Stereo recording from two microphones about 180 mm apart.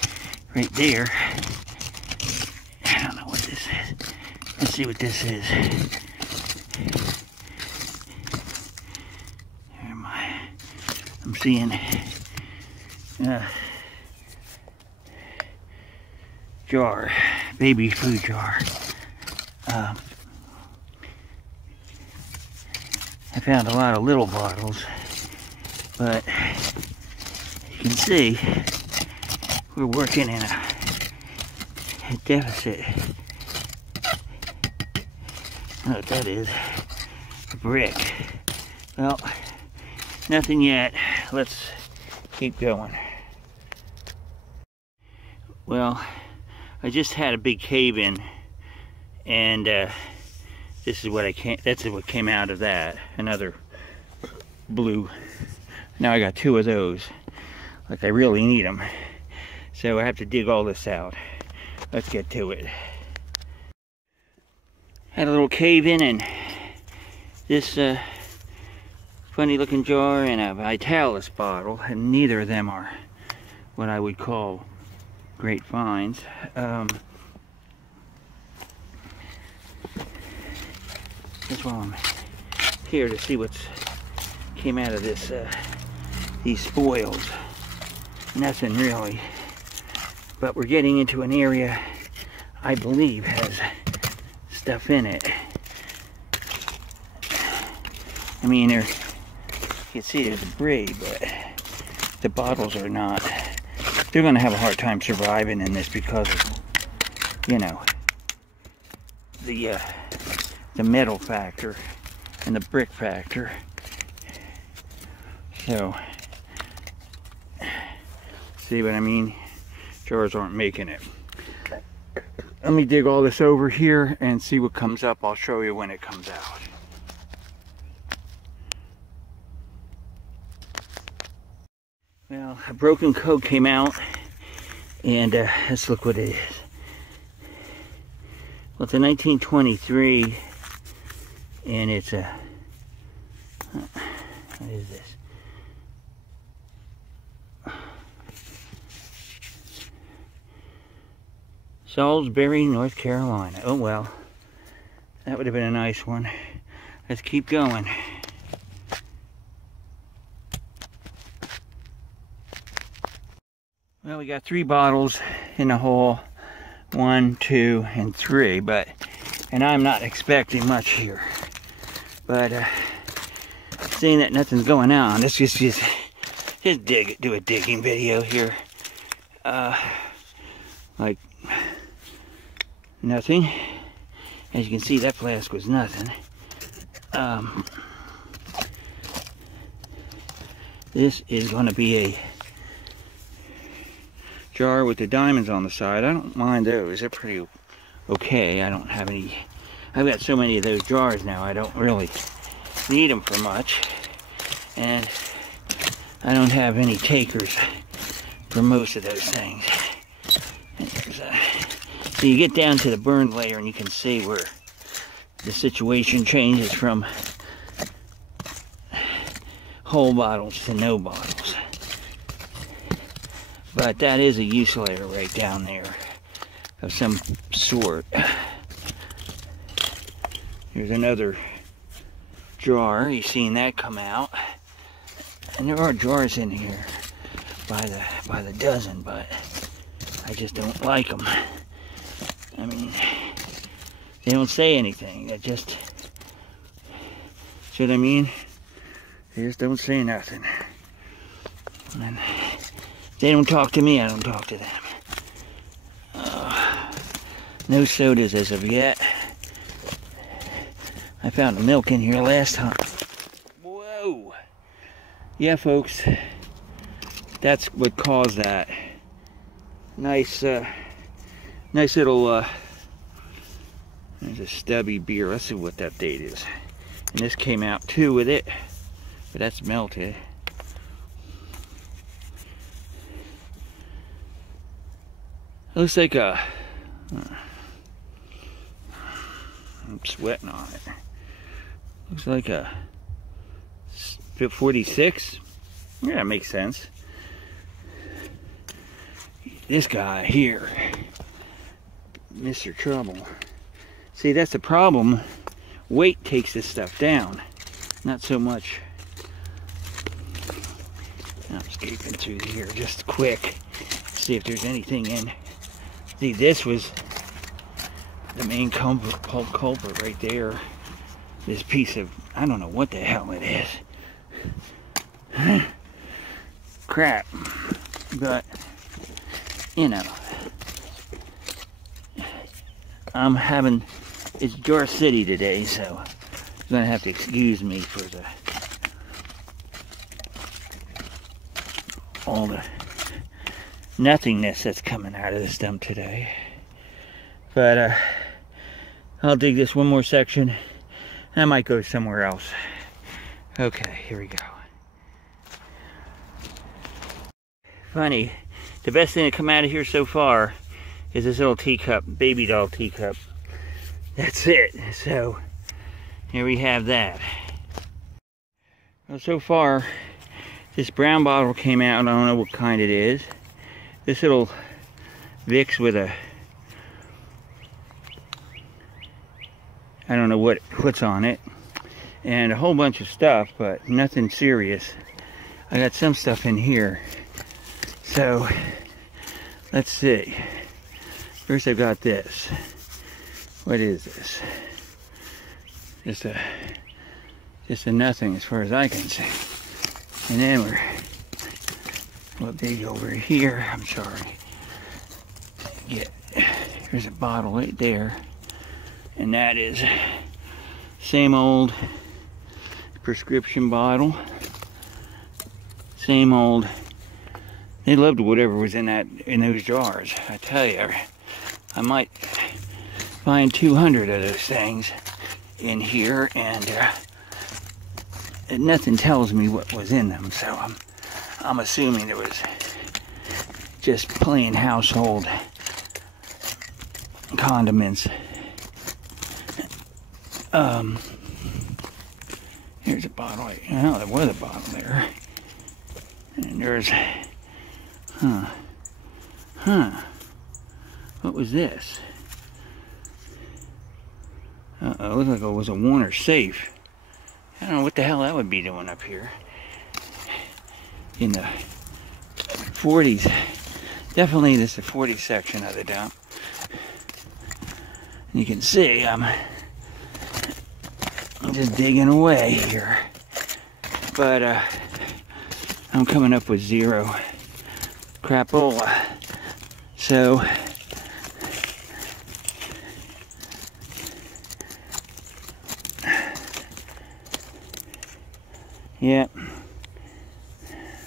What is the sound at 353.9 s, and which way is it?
Speech, 5° left (ahead or behind).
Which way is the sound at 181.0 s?
35° right (ahead or behind).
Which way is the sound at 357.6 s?
15° right (ahead or behind).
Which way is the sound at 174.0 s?
20° right (ahead or behind).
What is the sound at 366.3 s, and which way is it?
Speech, centre (ahead or behind).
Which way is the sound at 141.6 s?
15° right (ahead or behind).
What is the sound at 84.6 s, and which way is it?
Speech, centre (ahead or behind).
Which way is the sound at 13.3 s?
15° right (ahead or behind).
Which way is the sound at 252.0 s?
30° right (ahead or behind).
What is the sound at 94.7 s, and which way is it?
Speech, 15° right (ahead or behind).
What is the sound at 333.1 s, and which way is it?
Speech, 20° right (ahead or behind).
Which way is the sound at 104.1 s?
5° left (ahead or behind).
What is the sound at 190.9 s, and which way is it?
Speech, 30° right (ahead or behind).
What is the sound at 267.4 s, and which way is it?
Speech, 30° right (ahead or behind).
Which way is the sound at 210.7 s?
35° right (ahead or behind).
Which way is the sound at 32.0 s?
5° left (ahead or behind).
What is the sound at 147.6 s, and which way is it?
Horse, centre (ahead or behind).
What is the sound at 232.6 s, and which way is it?
Speech, 40° right (ahead or behind).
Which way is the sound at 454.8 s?
30° right (ahead or behind).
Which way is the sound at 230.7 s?
40° right (ahead or behind).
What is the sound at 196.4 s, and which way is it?
Speech, 20° right (ahead or behind).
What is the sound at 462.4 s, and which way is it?
Speech, 20° right (ahead or behind).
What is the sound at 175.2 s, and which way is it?
Speech, 35° right (ahead or behind).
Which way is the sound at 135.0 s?
25° right (ahead or behind).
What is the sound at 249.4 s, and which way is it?
Speech, 15° right (ahead or behind).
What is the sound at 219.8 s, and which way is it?
Speech, 35° right (ahead or behind).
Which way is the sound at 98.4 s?
10° right (ahead or behind).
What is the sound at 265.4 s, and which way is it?
Speech, 35° right (ahead or behind).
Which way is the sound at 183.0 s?
35° right (ahead or behind).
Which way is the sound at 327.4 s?
25° right (ahead or behind).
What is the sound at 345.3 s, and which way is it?
Speech, 30° right (ahead or behind).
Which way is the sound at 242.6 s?
35° right (ahead or behind).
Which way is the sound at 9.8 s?
5° right (ahead or behind).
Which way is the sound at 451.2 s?
30° right (ahead or behind).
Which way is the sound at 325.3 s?
35° right (ahead or behind).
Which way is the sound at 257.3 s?
25° right (ahead or behind).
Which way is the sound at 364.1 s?
15° right (ahead or behind).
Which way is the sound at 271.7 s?
30° right (ahead or behind).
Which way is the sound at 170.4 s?
15° right (ahead or behind).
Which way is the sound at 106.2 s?
25° left (ahead or behind).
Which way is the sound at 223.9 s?
30° right (ahead or behind).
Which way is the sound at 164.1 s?
Centre (ahead or behind).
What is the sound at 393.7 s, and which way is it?
Speech, 20° right (ahead or behind).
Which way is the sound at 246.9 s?
35° right (ahead or behind).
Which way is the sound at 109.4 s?
15° left (ahead or behind).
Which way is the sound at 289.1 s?
35° right (ahead or behind).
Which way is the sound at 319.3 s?
40° right (ahead or behind).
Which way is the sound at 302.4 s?
25° right (ahead or behind).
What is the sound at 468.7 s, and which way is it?
Speech, 25° right (ahead or behind).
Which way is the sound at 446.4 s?
35° right (ahead or behind).